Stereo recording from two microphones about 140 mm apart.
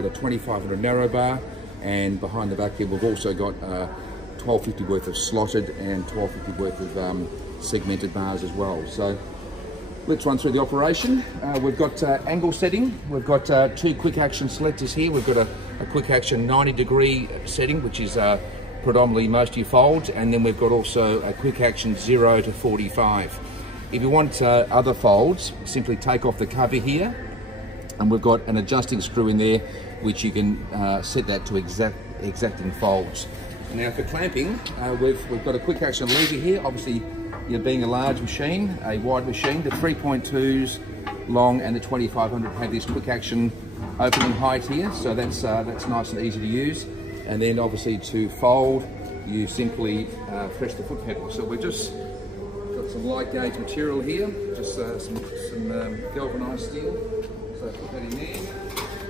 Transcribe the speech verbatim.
The twenty-five hundred narrow bar, and behind the back here we've also got uh, twelve fifty worth of slotted and twelve fifty worth of um, segmented bars as well. So let's run through the operation. Uh, we've got uh, angle setting. We've got uh, two quick action selectors here. We've got a, a quick action ninety degree setting, which is uh, predominantly most of your folds, and then we've got also a quick action zero to forty-five. If you want uh, other folds, simply take off the cover here, and we've got an adjusting screw in there which you can uh, set that to exact exacting folds. Now for clamping, uh, we've, we've got a quick action lever here. Obviously, you know, being a large machine, a wide machine, the three point twos long and the twenty-five hundred have this quick action opening height here, so that's, uh, that's nice and easy to use. And then obviously to fold, you simply uh, press the foot pedal. So we've just got some light gauge material here, just uh, some, some um, galvanized steel. So put that in there.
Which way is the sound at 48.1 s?
25° right (ahead or behind).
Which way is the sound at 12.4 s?
15° right (ahead or behind).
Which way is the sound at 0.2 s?
50° right (ahead or behind).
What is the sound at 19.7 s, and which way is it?
A man's voice, 45° right (ahead or behind).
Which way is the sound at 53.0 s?
25° right (ahead or behind).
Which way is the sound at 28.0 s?
30° right (ahead or behind).